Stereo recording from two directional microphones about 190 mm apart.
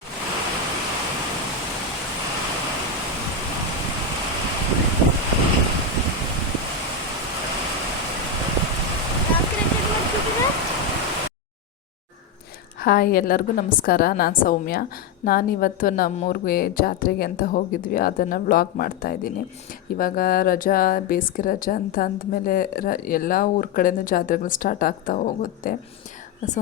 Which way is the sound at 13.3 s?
45° left (ahead or behind).